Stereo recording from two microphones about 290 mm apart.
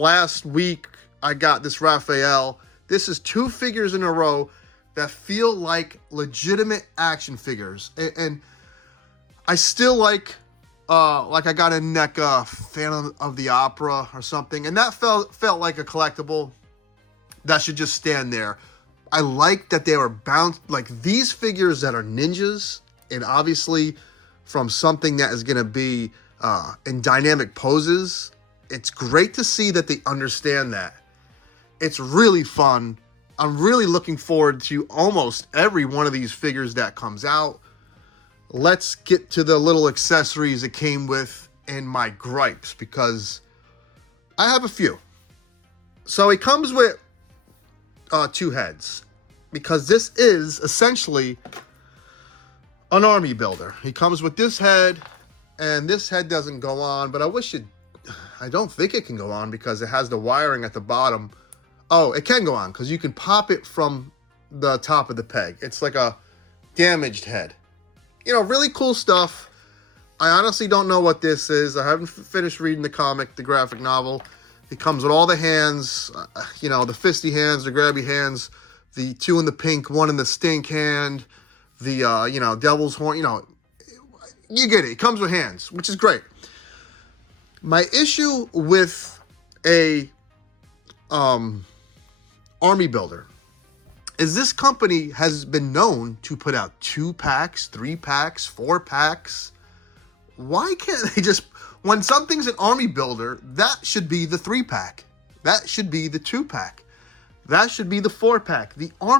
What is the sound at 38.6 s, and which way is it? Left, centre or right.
Speech, centre.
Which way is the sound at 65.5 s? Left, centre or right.
Centre.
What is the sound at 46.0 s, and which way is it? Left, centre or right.
Speech, centre.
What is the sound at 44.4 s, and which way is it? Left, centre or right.
Speech, centre.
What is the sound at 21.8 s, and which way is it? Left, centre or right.
Speech, centre.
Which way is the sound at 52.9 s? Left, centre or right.
Centre.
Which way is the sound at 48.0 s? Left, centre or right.
Centre.